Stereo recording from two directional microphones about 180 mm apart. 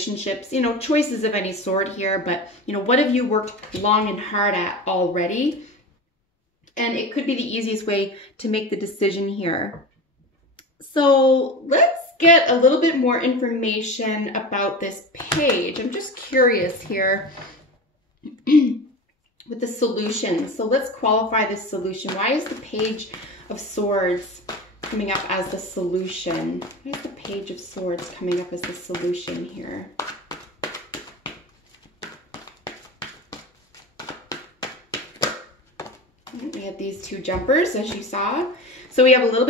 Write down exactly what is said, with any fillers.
relationships, you know, choices of any sort here, but, you know, what have you worked long and hard at already? And it could be the easiest way to make the decision here. So let's get a little bit more information about this page. I'm just curious here with the solution. So let's qualify this solution. Why is the Page of Swords coming up as the solution? Why is the Page of Swords coming up as the solution here? We have these two jumpers, as you saw. So we have a little bit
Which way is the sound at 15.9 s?
50° left (ahead or behind).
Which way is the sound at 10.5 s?
25° left (ahead or behind).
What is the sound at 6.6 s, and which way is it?
Speech, 45° left (ahead or behind).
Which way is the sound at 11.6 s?
40° left (ahead or behind).